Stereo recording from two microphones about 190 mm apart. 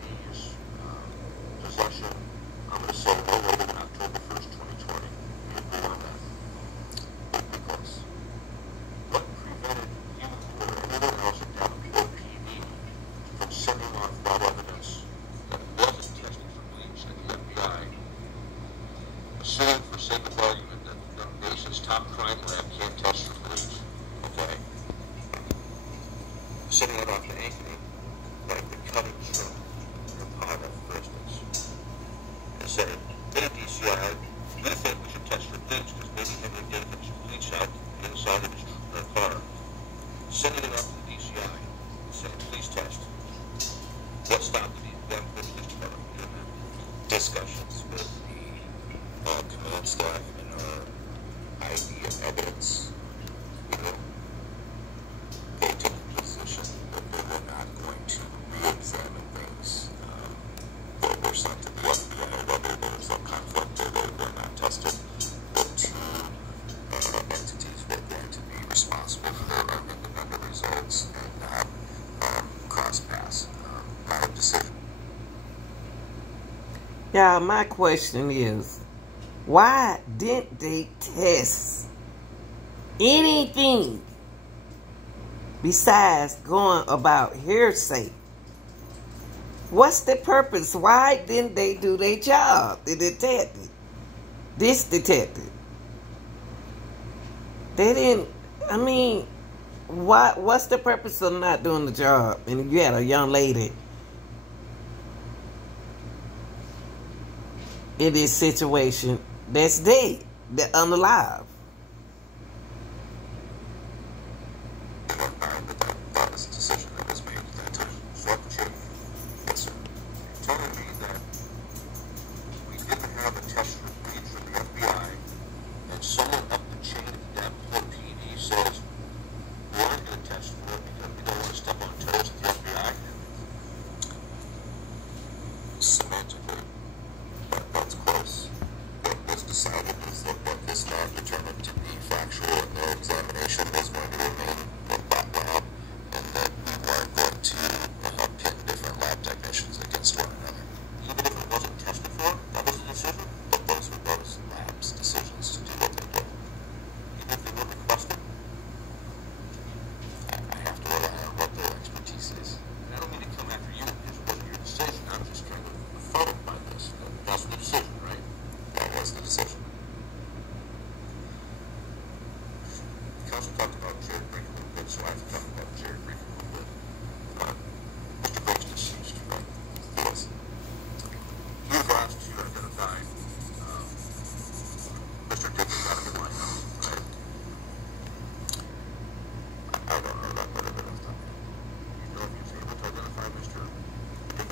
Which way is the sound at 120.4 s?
45° left (ahead or behind).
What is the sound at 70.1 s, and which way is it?
Scratch, 45° left (ahead or behind).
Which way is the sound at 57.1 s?
35° left (ahead or behind).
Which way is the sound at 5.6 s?
45° left (ahead or behind).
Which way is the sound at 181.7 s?
50° left (ahead or behind).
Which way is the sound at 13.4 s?
45° left (ahead or behind).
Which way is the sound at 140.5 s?
45° left (ahead or behind).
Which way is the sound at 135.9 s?
40° left (ahead or behind).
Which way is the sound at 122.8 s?
45° left (ahead or behind).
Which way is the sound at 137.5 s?
45° left (ahead or behind).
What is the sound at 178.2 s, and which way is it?
Keys jangling, 50° left (ahead or behind).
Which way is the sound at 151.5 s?
45° left (ahead or behind).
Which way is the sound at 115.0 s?
45° left (ahead or behind).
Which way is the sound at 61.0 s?
40° left (ahead or behind).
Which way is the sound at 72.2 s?
50° left (ahead or behind).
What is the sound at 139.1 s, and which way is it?
Scratch, 45° left (ahead or behind).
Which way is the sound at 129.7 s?
45° left (ahead or behind).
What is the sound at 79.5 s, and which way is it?
Speech, 10° left (ahead or behind).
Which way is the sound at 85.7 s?
15° left (ahead or behind).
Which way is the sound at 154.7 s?
45° left (ahead or behind).